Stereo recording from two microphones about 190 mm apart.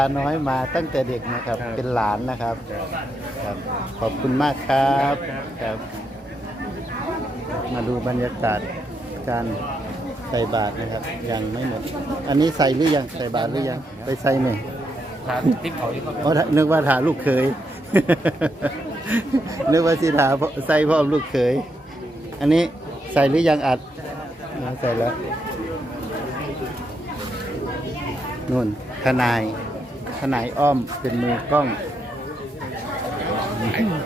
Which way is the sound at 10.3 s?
20° right (ahead or behind).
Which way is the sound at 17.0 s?
10° right (ahead or behind).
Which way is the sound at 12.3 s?
20° right (ahead or behind).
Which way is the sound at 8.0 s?
15° right (ahead or behind).